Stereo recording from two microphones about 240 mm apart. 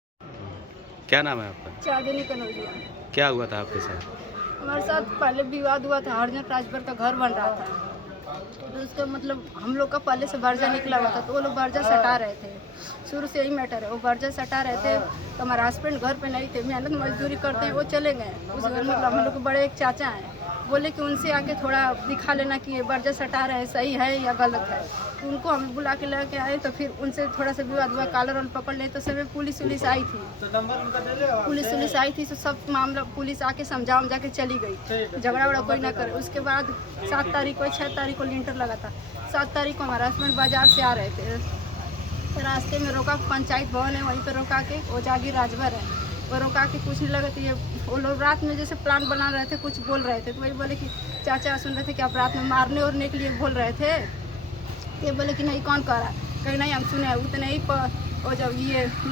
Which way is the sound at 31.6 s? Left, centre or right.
Centre.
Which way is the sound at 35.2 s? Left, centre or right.
Centre.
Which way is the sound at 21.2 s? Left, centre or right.
Centre.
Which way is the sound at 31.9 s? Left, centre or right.
Centre.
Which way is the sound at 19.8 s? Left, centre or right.
Centre.